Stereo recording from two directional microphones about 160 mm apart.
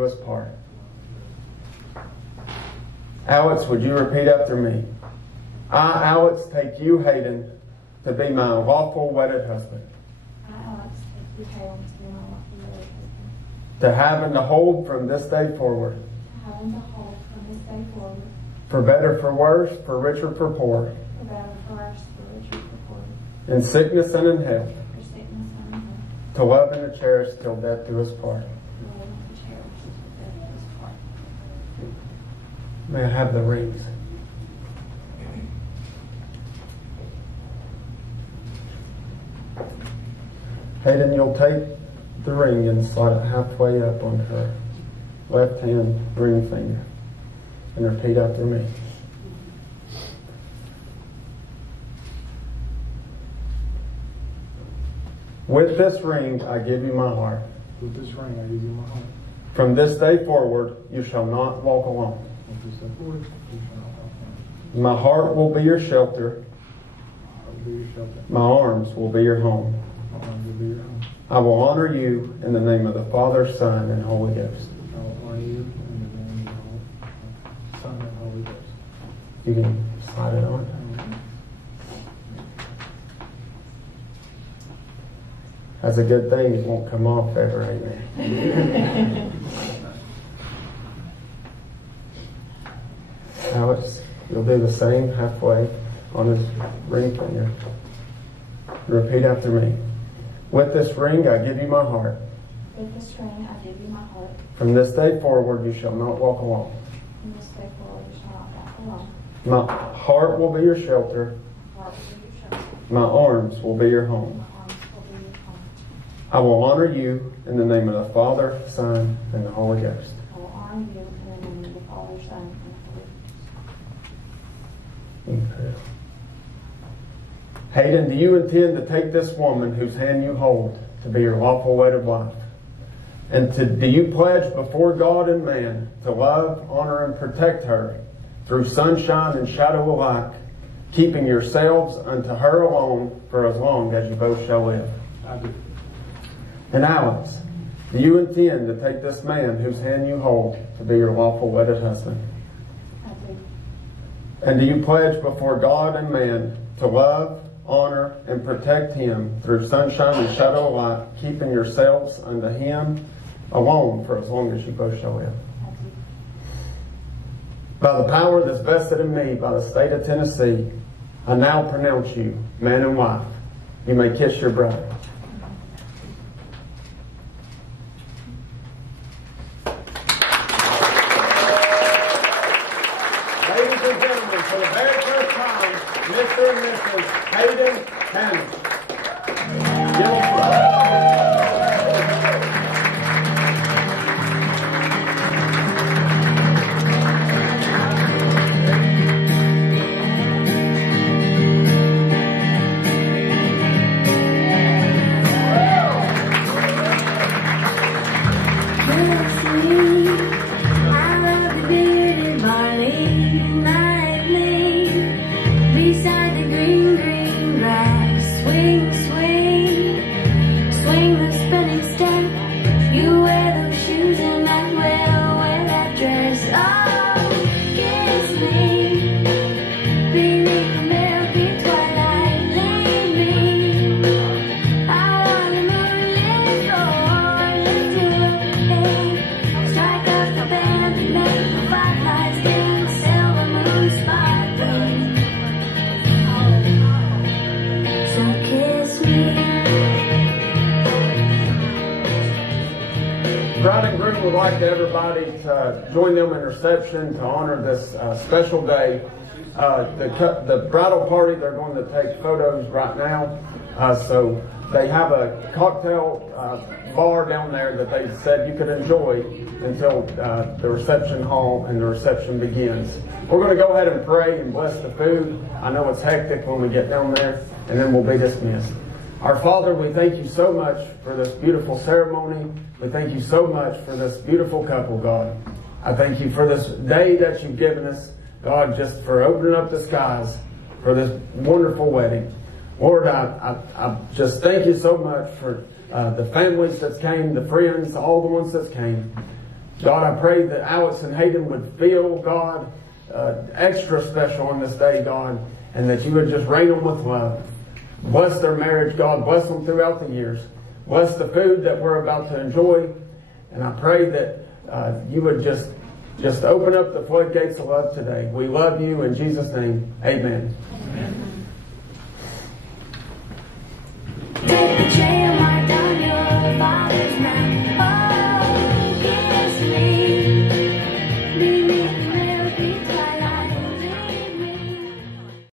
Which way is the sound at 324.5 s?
10° left (ahead or behind).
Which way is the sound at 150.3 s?
35° left (ahead or behind).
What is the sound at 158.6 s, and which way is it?
A man's voice, 15° left (ahead or behind).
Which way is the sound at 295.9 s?
15° left (ahead or behind).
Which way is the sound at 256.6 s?
20° left (ahead or behind).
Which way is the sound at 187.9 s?
10° left (ahead or behind).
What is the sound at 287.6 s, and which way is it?
A man's voice, 10° left (ahead or behind).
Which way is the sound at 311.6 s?
15° left (ahead or behind).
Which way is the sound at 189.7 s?
10° left (ahead or behind).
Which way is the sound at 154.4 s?
15° left (ahead or behind).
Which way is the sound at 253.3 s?
10° left (ahead or behind).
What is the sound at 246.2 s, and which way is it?
Music, 10° left (ahead or behind).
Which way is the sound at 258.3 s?
10° left (ahead or behind).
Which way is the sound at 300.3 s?
15° left (ahead or behind).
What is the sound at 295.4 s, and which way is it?
A man's voice, 40° left (ahead or behind).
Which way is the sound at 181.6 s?
10° left (ahead or behind).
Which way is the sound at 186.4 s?
10° left (ahead or behind).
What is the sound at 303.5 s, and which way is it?
A man's voice, 10° left (ahead or behind).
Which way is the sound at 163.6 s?
10° left (ahead or behind).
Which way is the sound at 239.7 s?
10° left (ahead or behind).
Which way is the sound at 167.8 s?
15° left (ahead or behind).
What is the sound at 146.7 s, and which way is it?
A man's voice, 15° left (ahead or behind).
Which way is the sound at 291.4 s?
10° left (ahead or behind).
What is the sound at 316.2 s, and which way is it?
A man's voice, 10° left (ahead or behind).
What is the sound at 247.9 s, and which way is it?
Music, 10° left (ahead or behind).